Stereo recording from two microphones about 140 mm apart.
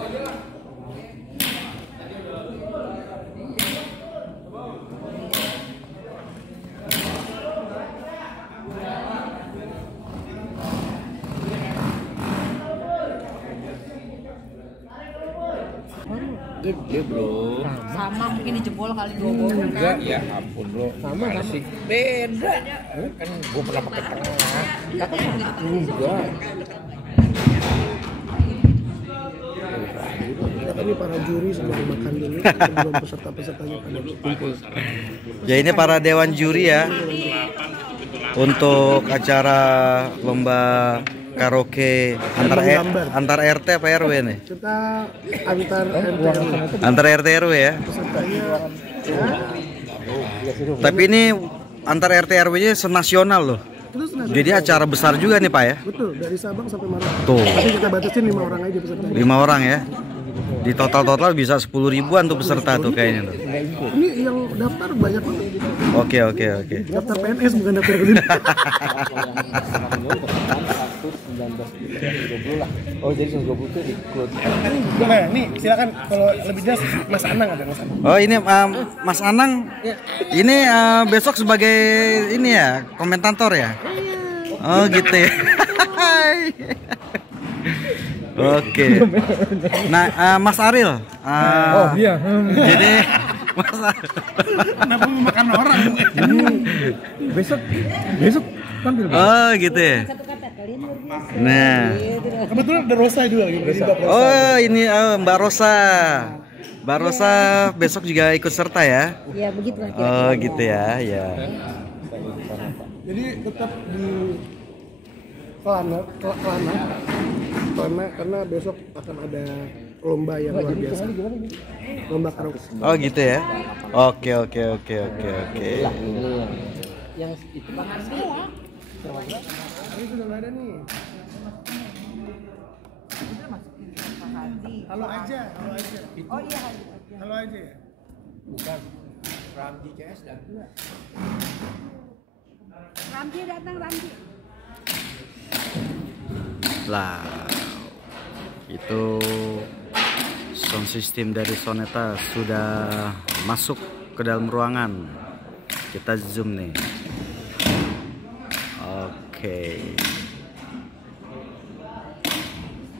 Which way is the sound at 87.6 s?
5° right (ahead or behind).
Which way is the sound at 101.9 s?
40° left (ahead or behind).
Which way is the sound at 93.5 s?
10° right (ahead or behind).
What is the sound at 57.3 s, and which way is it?
A man's voice, 5° right (ahead or behind).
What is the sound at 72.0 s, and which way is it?
A man's voice, 5° right (ahead or behind).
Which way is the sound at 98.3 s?
5° right (ahead or behind).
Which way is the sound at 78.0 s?
10° right (ahead or behind).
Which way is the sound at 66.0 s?
10° right (ahead or behind).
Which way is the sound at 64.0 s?
30° right (ahead or behind).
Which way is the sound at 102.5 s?
90° right.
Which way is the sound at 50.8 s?
10° right (ahead or behind).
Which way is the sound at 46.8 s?
5° right (ahead or behind).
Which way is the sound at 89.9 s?
5° right (ahead or behind).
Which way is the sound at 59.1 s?
5° right (ahead or behind).